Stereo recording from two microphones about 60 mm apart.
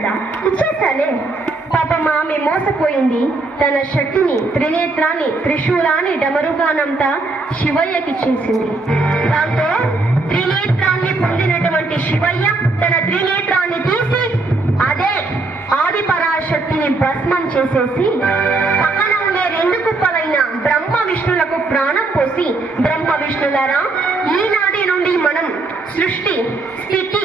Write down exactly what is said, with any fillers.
ఇచ్చేసాలే. పాపం ఆమె మోసపోయింది. తన షట్టుని, త్రినేత్రాన్ని, త్రిశూలాన్ని, డమరుగానంతా శివయ్యకి చేసింది. దాంతో త్రినేత్రాన్ని పొందినటువంటి శివయ్య తన త్రినేత్రాన్ని తీసి అదే ఆది పరాశక్తిని భస్మం చేసేసి పక్కన ఉండే రెండు కుప్పలైన బ్రహ్మ విష్ణులకు ప్రాణం పోసి, బ్రహ్మ విష్ణులారా, ఈనాటి నుండి మనం సృష్టి స్థితి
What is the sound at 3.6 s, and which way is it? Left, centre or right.
A woman's voice, left.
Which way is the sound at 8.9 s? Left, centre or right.
Centre.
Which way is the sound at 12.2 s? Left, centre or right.
Left.